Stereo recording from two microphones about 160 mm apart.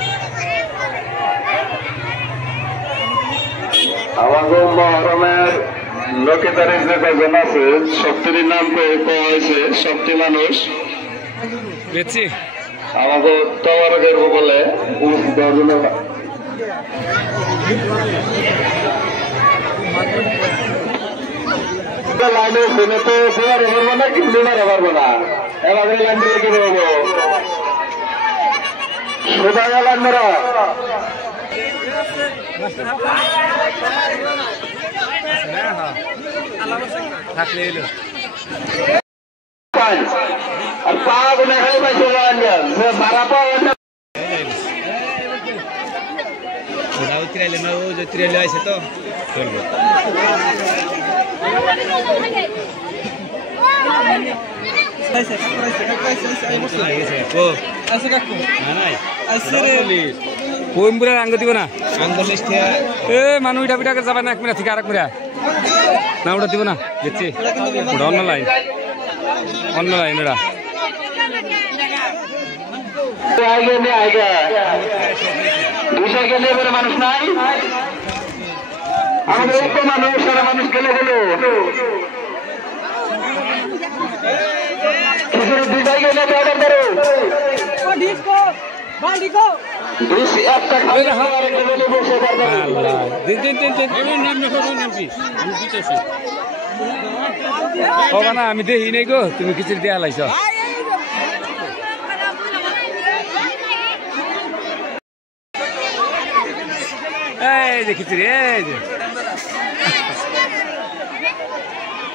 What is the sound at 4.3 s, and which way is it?
A man's voice, 15° left (ahead or behind).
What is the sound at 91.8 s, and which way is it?
Speech, 45° left (ahead or behind).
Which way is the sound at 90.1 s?
20° left (ahead or behind).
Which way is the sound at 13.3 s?
60° right (ahead or behind).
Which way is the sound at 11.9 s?
40° right (ahead or behind).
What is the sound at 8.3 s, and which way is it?
A man's voice, 45° right (ahead or behind).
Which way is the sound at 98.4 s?
10° right (ahead or behind).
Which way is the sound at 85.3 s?
15° left (ahead or behind).